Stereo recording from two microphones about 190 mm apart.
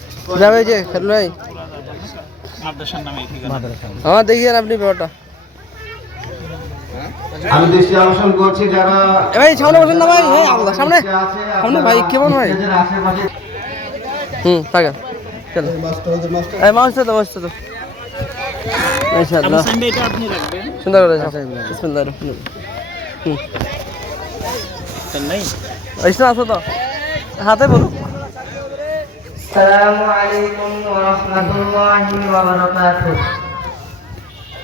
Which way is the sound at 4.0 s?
15° left (ahead or behind).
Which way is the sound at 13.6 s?
40° right (ahead or behind).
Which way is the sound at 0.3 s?
15° left (ahead or behind).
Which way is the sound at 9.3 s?
15° left (ahead or behind).